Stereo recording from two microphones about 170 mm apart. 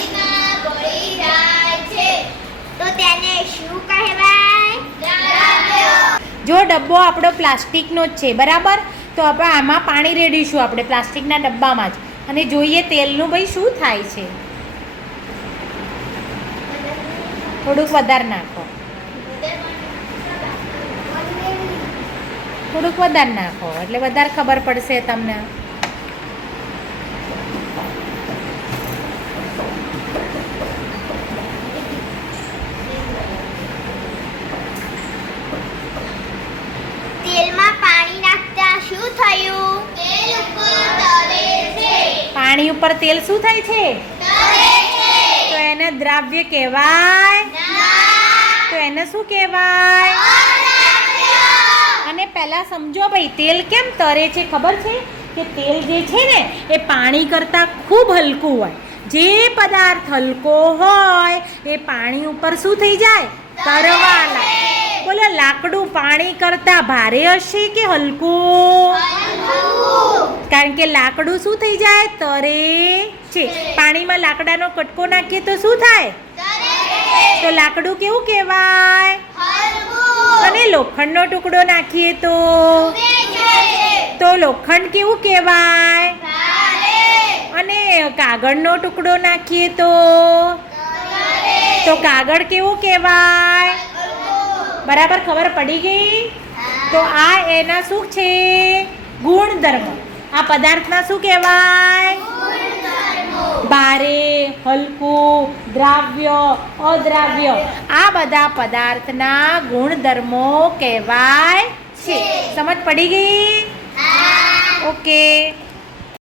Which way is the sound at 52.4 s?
20° right (ahead or behind).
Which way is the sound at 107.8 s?
10° right (ahead or behind).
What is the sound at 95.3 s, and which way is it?
A woman's voice, 20° right (ahead or behind).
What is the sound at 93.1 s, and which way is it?
Train, 10° right (ahead or behind).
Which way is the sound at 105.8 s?
20° right (ahead or behind).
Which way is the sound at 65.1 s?
10° right (ahead or behind).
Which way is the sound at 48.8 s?
15° right (ahead or behind).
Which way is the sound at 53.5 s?
10° right (ahead or behind).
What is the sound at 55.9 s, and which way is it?
A woman's voice, 30° right (ahead or behind).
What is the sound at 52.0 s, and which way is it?
A woman's voice, 10° right (ahead or behind).